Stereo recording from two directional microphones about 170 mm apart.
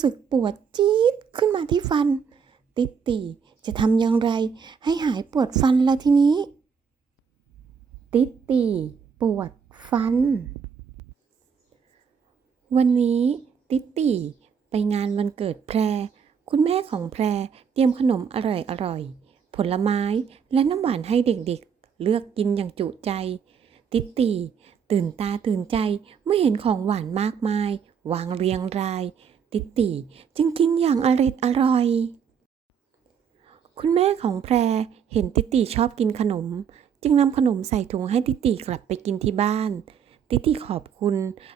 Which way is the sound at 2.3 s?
30° right (ahead or behind).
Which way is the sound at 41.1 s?
20° right (ahead or behind).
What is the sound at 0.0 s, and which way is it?
A child's voice, 25° right (ahead or behind).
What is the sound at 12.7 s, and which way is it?
A woman's voice, 40° right (ahead or behind).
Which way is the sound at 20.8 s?
35° right (ahead or behind).